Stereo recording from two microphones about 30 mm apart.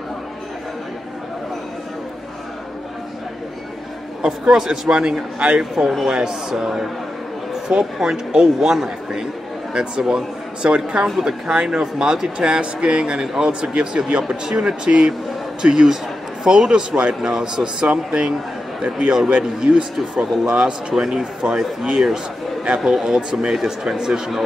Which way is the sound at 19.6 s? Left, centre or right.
Right.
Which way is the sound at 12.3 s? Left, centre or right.
Right.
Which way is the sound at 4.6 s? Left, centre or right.
Right.